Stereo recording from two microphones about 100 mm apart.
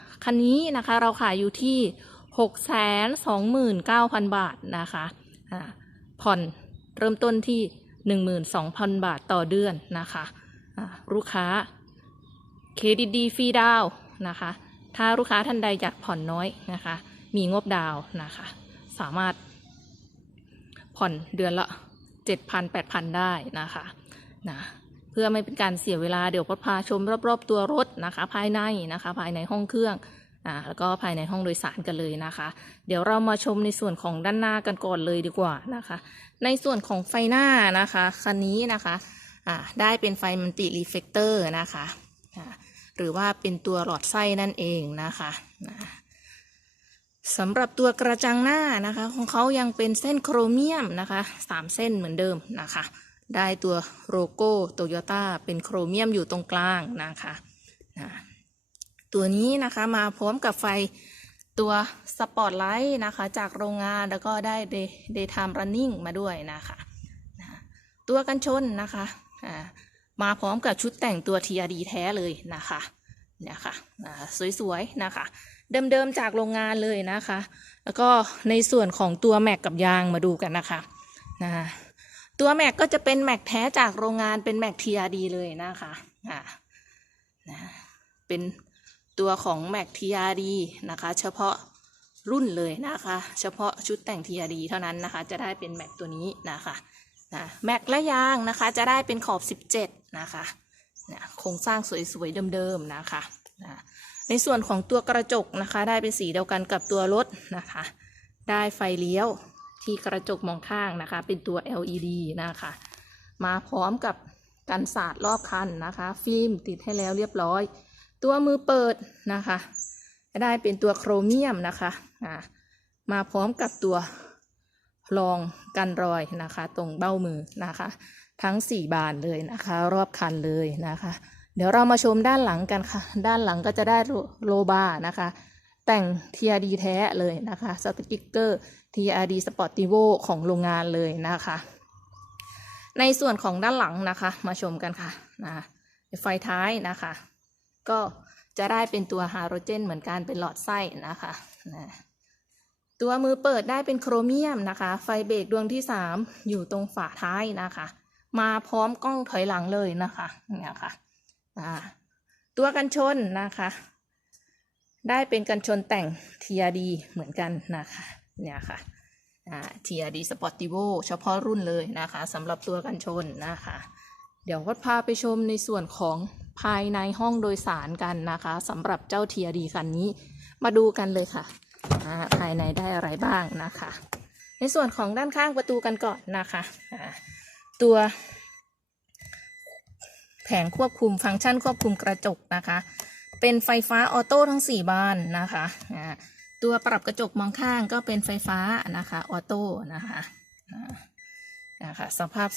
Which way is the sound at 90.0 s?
10° right (ahead or behind).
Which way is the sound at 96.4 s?
10° right (ahead or behind).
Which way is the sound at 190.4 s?
20° right (ahead or behind).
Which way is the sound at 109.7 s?
10° left (ahead or behind).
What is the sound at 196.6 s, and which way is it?
Speech, 30° right (ahead or behind).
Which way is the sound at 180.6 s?
15° right (ahead or behind).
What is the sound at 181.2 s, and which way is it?
A woman's voice, 40° right (ahead or behind).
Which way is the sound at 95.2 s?
5° left (ahead or behind).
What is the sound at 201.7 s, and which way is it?
Speech, 30° right (ahead or behind).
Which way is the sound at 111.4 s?
25° left (ahead or behind).